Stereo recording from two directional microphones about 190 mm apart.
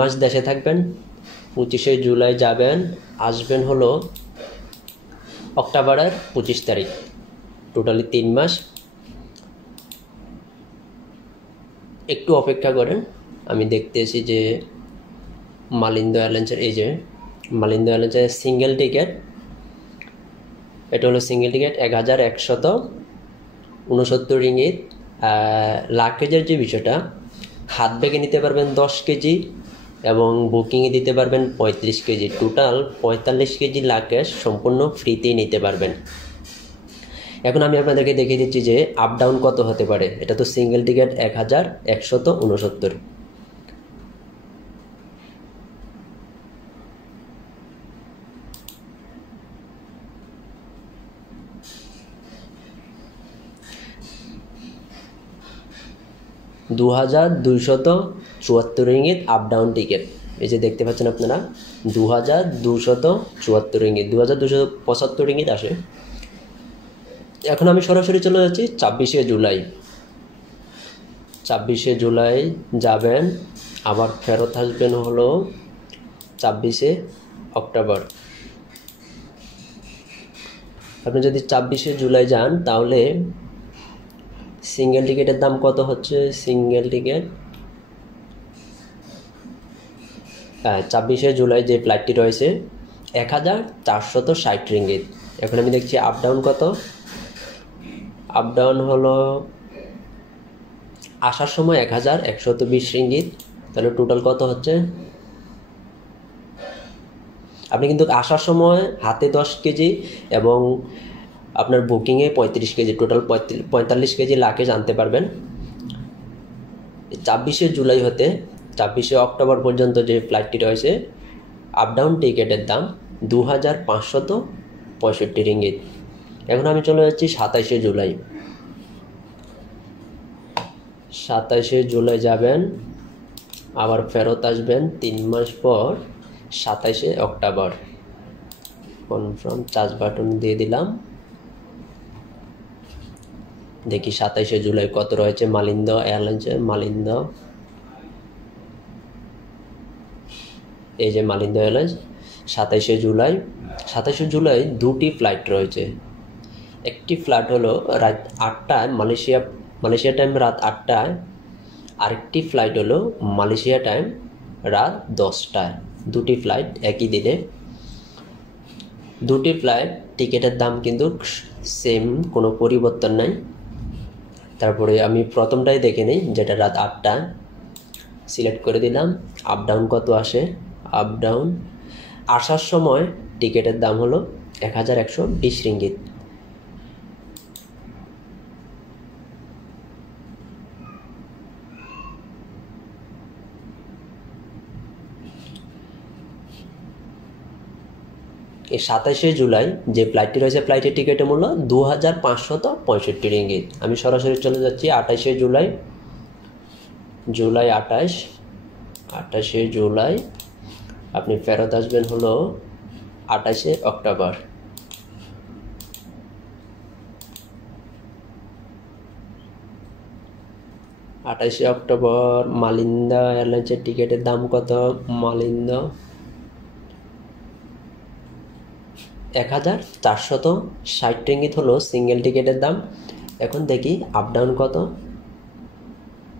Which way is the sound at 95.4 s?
30° left (ahead or behind).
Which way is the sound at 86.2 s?
30° left (ahead or behind).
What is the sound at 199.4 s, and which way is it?
Speech, 30° left (ahead or behind).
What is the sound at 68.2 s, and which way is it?
Speech, 20° left (ahead or behind).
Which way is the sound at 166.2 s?
30° left (ahead or behind).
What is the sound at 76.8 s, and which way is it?
Speech, 30° left (ahead or behind).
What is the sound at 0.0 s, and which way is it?
Speech, 35° left (ahead or behind).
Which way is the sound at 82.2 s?
30° left (ahead or behind).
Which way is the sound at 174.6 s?
25° left (ahead or behind).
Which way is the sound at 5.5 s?
30° left (ahead or behind).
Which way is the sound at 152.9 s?
30° left (ahead or behind).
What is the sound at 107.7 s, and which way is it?
Speech, 30° left (ahead or behind).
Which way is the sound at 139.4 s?
30° left (ahead or behind).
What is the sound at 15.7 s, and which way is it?
Speech, 25° left (ahead or behind).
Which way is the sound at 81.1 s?
30° left (ahead or behind).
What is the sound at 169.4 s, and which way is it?
Speech, 25° left (ahead or behind).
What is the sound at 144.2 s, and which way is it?
Speech, 30° left (ahead or behind).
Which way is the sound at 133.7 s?
30° left (ahead or behind).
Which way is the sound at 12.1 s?
30° left (ahead or behind).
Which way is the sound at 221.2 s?
30° left (ahead or behind).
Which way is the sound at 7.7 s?
30° left (ahead or behind).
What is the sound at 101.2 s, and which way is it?
Speech, 35° left (ahead or behind).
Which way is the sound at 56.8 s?
35° left (ahead or behind).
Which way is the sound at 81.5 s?
20° left (ahead or behind).